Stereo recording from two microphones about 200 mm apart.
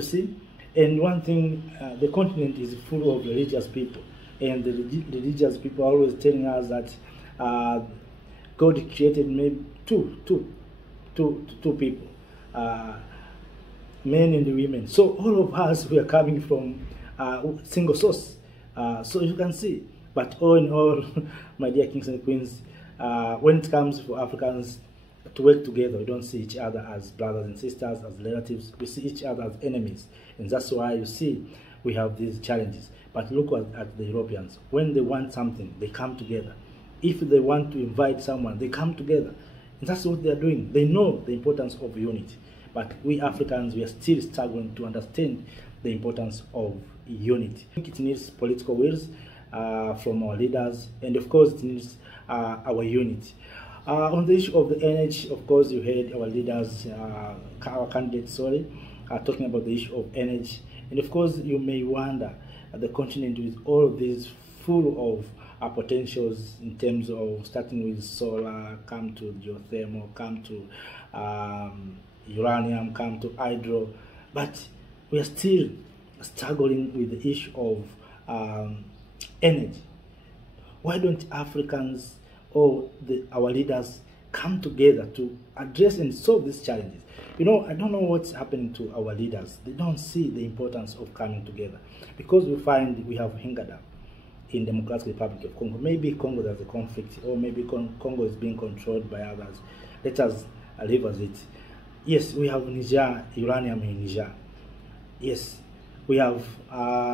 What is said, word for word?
See, and one thing, uh, the continent is full of religious people, and the religious people are always telling us that uh, God created maybe two, two, two, two people, uh, men and women. So all of us, we are coming from uh, single source. Uh, so you can see, but all in all, my dear kings and queens, uh, when it comes for Africans to work together, we don't see each other as brothers and sisters, as relatives. We see each other as enemies, and that's why you see we have these challenges. But look at, at the Europeans. When they want something, they come together. If they want to invite someone, they come together, and that's what they are doing. They know the importance of unity. But we Africans, we are still struggling to understand the importance of unity. I think it needs political wills uh, from our leaders, and of course it needs uh, our unity. Uh, on the issue of the energy, of course, you heard our leaders, uh, our candidates, sorry, uh, talking about the issue of energy. And of course, you may wonder, uh, the continent with all of these full of uh, potentials in terms of starting with solar, come to geothermal, come to um, uranium, come to hydro, but we are still struggling with the issue of um, energy. Why don't Africans or the, our leaders come together to address and solve these challenges? You know, I don't know what's happening to our leaders. They don't see the importance of coming together, because we find we have Hinga Dam in Democratic Republic of Congo. Maybe Congo there's a conflict, or maybe Congo is being controlled by others. Let us leave as it. Yes, we have Niger, uranium in Niger. Yes, we have uh,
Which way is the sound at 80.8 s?
5° left (ahead or behind).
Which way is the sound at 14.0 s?
10° left (ahead or behind).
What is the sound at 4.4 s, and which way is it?
A man's voice, 10° left (ahead or behind).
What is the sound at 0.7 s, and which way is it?
A man's voice, 5° left (ahead or behind).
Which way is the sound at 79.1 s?
5° left (ahead or behind).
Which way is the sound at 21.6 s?
5° left (ahead or behind).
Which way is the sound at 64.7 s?
5° left (ahead or behind).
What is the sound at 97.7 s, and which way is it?
Speech, 5° left (ahead or behind).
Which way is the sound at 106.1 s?
5° left (ahead or behind).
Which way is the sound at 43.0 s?
5° left (ahead or behind).